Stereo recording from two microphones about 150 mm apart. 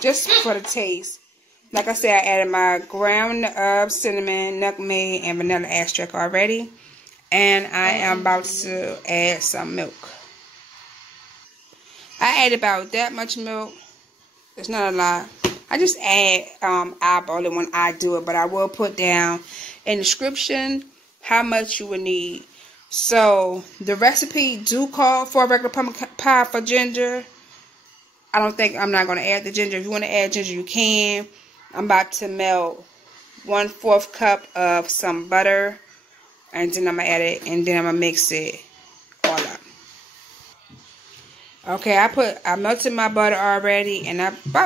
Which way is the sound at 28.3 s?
15° left (ahead or behind).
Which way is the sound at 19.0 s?
10° left (ahead or behind).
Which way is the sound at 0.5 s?
20° left (ahead or behind).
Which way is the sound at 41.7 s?
Centre (ahead or behind).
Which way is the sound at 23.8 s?
20° left (ahead or behind).